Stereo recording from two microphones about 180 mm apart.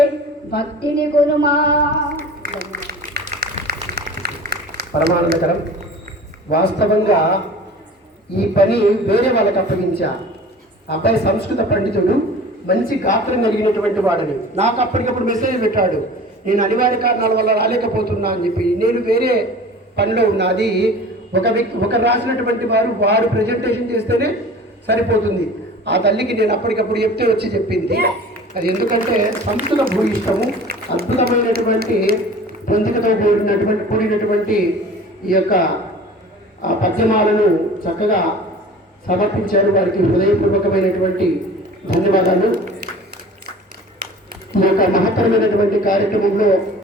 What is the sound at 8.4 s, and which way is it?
A man's voice, 60° left (ahead or behind).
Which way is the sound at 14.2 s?
35° right (ahead or behind).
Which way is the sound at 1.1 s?
60° left (ahead or behind).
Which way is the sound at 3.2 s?
60° right (ahead or behind).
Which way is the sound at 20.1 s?
70° right (ahead or behind).